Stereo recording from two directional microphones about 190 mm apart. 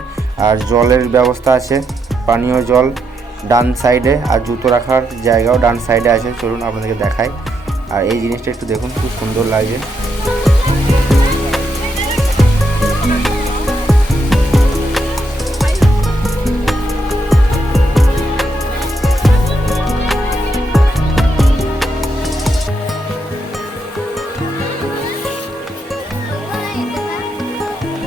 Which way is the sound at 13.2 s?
Centre (ahead or behind).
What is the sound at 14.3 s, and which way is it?
Music, centre (ahead or behind).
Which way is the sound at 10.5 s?
Centre (ahead or behind).